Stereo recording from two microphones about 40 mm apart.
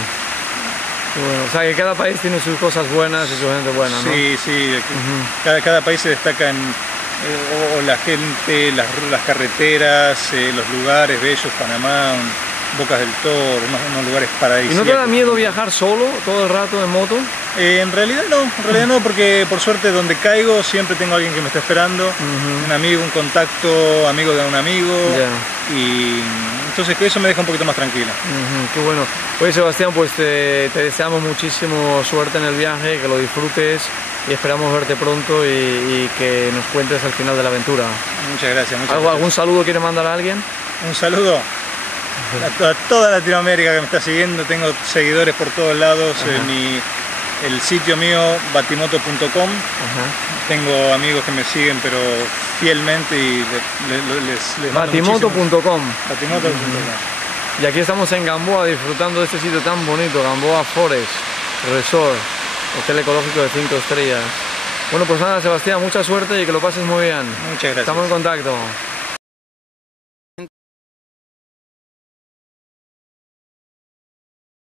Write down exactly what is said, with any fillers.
Bueno, o sea que cada país tiene sus cosas buenas y su gente buena, ¿no? Sí, sí, uh-huh. cada, cada país se destaca en eh, o la gente, las, las carreteras, eh, los lugares bellos, Panamá, Bocas del Toro, unos, unos lugares paradisíacos. ¿Y no te da miedo viajar solo todo el rato en moto? Eh, en realidad no, en realidad no, porque por suerte donde caigo siempre tengo a alguien que me está esperando, uh-huh. un amigo, un contacto, amigo de un amigo, yeah. y entonces eso me deja un poquito más tranquilo. Uh-huh, qué bueno. Oye Sebastián, pues te, te deseamos muchísimo suerte en el viaje, que lo disfrutes y esperamos verte pronto y, y que nos cuentes al final de la aventura. Muchas gracias. Muchas ¿Algo, gracias. ¿Algún saludo quiere mandar a alguien? Un saludo a toda, toda Latinoamérica que me está siguiendo, tengo seguidores por todos lados, en mi, el sitio mío batimoto punto com, tengo amigos que me siguen pero fielmente y le, le, les, les batimoto punto com. batimoto punto com. Uh-huh. Y aquí estamos en Gamboa disfrutando de este sitio tan bonito, Gamboa Forest Resort, hotel ecológico de cinco estrellas. Bueno, pues nada Sebastián, mucha suerte y que lo pases muy bien. Muchas gracias. Estamos en contacto.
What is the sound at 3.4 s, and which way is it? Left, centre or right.
Speech, left.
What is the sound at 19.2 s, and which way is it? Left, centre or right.
Speech, centre.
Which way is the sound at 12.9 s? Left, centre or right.
Centre.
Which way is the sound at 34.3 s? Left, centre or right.
Left.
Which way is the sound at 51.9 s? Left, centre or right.
Left.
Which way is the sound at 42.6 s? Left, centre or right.
Centre.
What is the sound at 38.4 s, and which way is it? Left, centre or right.
Speech, centre.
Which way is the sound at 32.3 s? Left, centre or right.
Centre.